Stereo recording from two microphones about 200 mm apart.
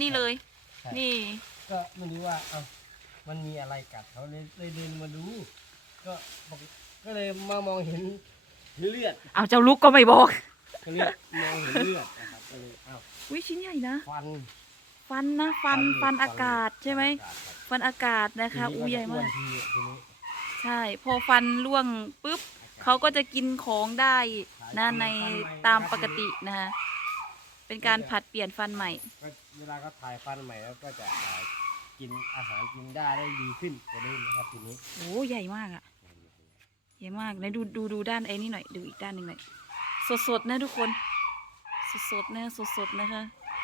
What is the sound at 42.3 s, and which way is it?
Speech, 5° left (ahead or behind).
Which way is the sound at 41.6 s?
50° left (ahead or behind).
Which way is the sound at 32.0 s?
10° left (ahead or behind).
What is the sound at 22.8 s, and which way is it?
Speech, 10° left (ahead or behind).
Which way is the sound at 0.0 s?
5° left (ahead or behind).